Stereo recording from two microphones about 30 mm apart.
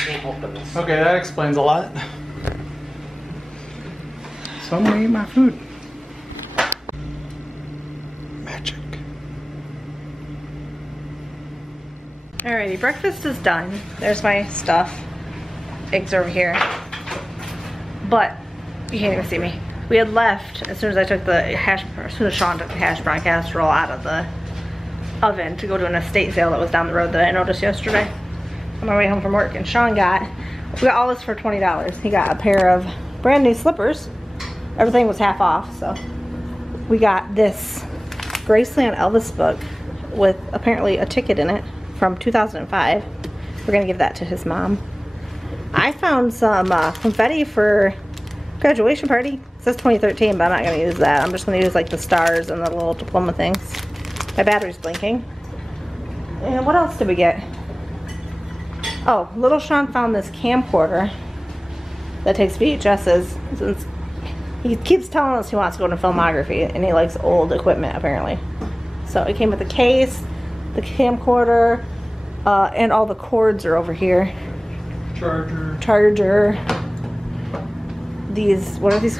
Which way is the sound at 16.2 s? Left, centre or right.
Centre.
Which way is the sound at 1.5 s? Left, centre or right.
Centre.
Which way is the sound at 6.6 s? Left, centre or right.
Right.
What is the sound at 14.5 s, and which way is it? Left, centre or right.
Speech, left.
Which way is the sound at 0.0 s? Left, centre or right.
Centre.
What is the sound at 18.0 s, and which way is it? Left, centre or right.
Speech, centre.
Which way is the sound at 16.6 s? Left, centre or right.
Centre.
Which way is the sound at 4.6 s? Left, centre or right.
Centre.